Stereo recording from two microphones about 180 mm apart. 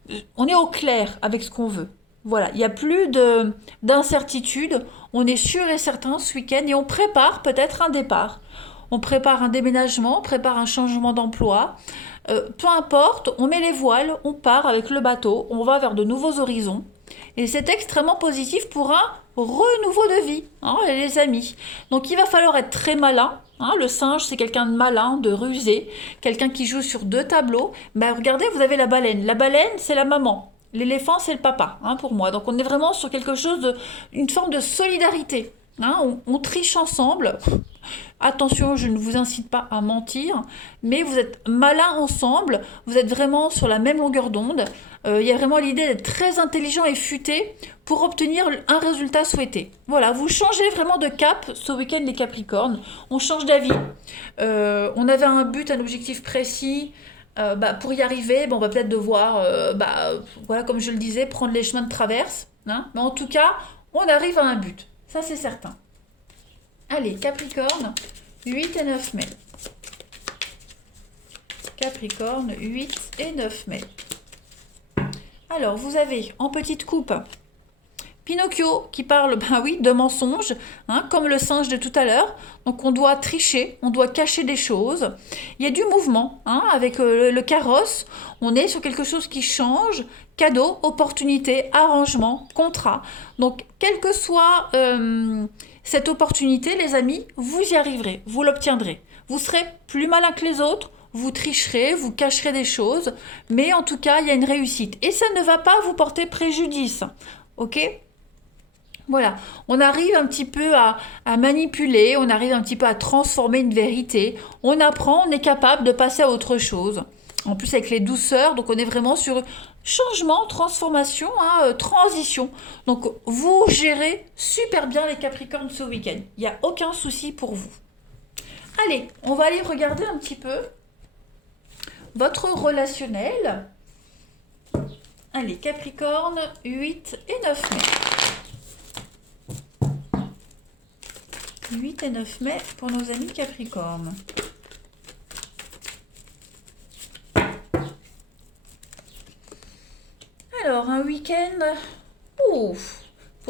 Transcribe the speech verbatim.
on est au clair avec ce qu'on veut. Voilà, il n'y a plus de, d'incertitude, on est sûr et certain ce week-end et on prépare peut-être un départ. On prépare un déménagement, on prépare un changement d'emploi. Euh, peu importe, on met les voiles, on part avec le bateau, on va vers de nouveaux horizons. Et c'est extrêmement positif pour un renouveau de vie, hein, les amis. Donc il va falloir être très malin. Hein, le singe, c'est quelqu'un de malin, de rusé, quelqu'un qui joue sur deux tableaux. Ben, regardez, vous avez la baleine. La baleine, c'est la maman. L'éléphant, c'est le papa, hein, pour moi. Donc on est vraiment sur quelque chose de, une forme de solidarité. Hein, on, on triche ensemble. Attention, je ne vous incite pas à mentir, mais vous êtes malins ensemble, vous êtes vraiment sur la même longueur d'onde. Euh, il y a vraiment l'idée d'être très intelligent et futé pour obtenir un résultat souhaité. Voilà, vous changez vraiment de cap ce week-end les Capricornes. On change d'avis. Euh, on avait un but, un objectif précis. Euh, bah, pour y arriver, bah, on va peut-être devoir, euh, bah, voilà, comme je le disais, prendre les chemins de traverse. Hein, mais en tout cas, on arrive à un but. Ça, c'est certain. Allez, Capricorne, huit et neuf mai. Capricorne, huit et neuf mai. Alors, vous avez en petite coupe Pinocchio qui parle, ben oui, de mensonges, hein, comme le singe de tout à l'heure. Donc, on doit tricher, on doit cacher des choses. Il y a du mouvement, hein, avec euh, le carrosse. On est sur quelque chose qui change. Cadeau, opportunité, arrangement, contrat. Donc, quelle que soit euh, cette opportunité, les amis, vous y arriverez, vous l'obtiendrez. Vous serez plus malin que les autres, vous tricherez, vous cacherez des choses, mais en tout cas, il y a une réussite. Et ça ne va pas vous porter préjudice, ok ? Voilà, on arrive un petit peu à, à manipuler, on arrive un petit peu à transformer une vérité, on apprend, on est capable de passer à autre chose. En plus avec les douceurs, donc on est vraiment sur changement, transformation, hein, euh, transition. Donc vous gérez super bien les Capricornes ce week-end. Il n'y a aucun souci pour vous. Allez, on va aller regarder un petit peu votre relationnel. Allez, Capricorne, huit et neuf mai. huit et neuf mai pour nos amis Capricorne. Alors, un week-end, ouf,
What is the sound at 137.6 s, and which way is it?
Shuffling cards, 25° left (ahead or behind).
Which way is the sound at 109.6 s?
50° left (ahead or behind).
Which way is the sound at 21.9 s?
45° left (ahead or behind).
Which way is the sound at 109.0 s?
50° left (ahead or behind).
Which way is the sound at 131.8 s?
55° left (ahead or behind).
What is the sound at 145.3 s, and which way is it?
Typewriter, 40° left (ahead or behind).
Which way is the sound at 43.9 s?
45° left (ahead or behind).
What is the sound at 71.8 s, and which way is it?
Speech, 40° left (ahead or behind).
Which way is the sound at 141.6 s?
45° left (ahead or behind).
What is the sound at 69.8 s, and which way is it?
Shuffling cards, 40° left (ahead or behind).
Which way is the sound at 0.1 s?
35° left (ahead or behind).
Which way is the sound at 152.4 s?
70° left (ahead or behind).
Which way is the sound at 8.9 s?
45° left (ahead or behind).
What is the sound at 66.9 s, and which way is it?
Speech, 45° left (ahead or behind).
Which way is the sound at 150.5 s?
65° left (ahead or behind).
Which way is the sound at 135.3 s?
40° left (ahead or behind).